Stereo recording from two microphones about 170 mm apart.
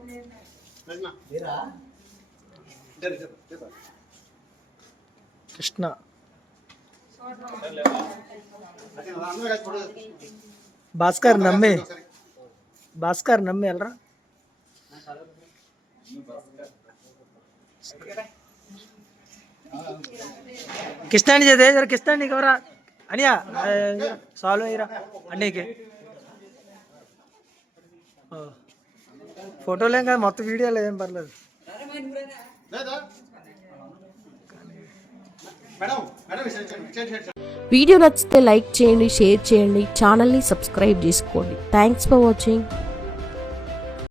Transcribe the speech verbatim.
కృష్ణ భాస్కర్ నమ్మే భాస్కర్ నమ్మే అల్రా కిస్తాని చేదే జర కిస్తాని కవరా అనియా సాల్వ్ అయ్యిరా అన్నీకి ఫోటోలు ఏం కాదు మొత్తం వీడియోలో ఏం పర్లేదు. వీడియో నచ్చితే లైక్ చేయండి, షేర్ చేయండి, ఛానల్ని సబ్స్క్రైబ్ చేసుకోండి. Thanks for watching.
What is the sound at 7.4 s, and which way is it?
Speech, 70° right (ahead or behind).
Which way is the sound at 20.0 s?
15° left (ahead or behind).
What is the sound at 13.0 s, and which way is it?
Speech, 5° left (ahead or behind).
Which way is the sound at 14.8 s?
Centre (ahead or behind).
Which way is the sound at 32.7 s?
Centre (ahead or behind).